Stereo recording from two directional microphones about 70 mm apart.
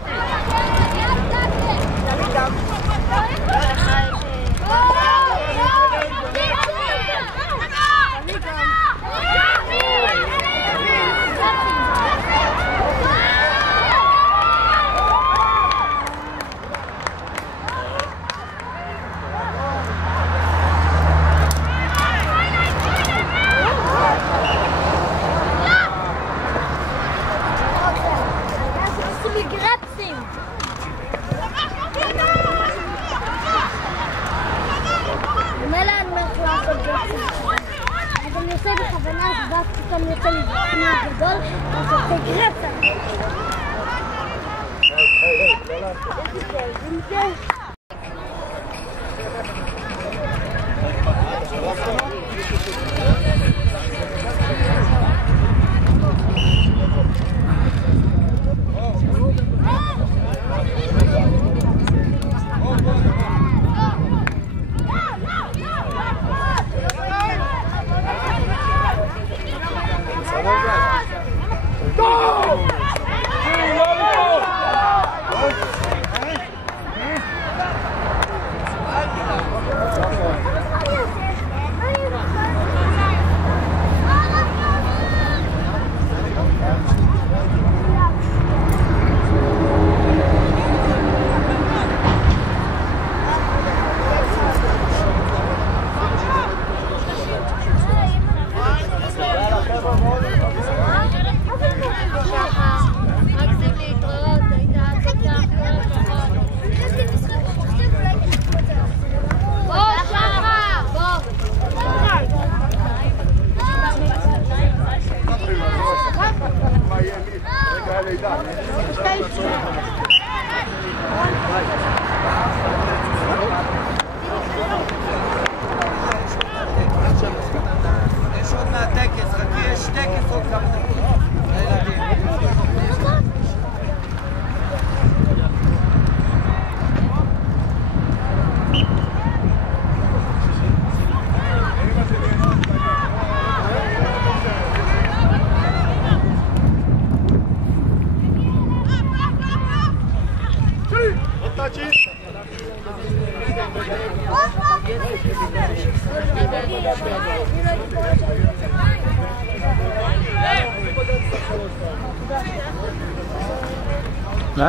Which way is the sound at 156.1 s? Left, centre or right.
Centre.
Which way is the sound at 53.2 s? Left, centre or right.
Left.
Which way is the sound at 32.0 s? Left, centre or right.
Left.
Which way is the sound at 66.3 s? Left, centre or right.
Left.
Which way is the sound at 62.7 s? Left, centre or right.
Left.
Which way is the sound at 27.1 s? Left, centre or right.
Right.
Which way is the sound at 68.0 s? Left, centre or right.
Centre.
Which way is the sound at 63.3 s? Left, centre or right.
Centre.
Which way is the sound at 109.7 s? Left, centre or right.
Centre.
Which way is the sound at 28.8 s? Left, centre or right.
Left.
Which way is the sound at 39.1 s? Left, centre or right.
Left.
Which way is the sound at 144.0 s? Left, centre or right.
Left.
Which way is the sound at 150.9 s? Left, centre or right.
Left.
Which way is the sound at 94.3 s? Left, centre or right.
Centre.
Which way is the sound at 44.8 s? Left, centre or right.
Centre.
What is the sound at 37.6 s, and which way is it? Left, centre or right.
Run, centre.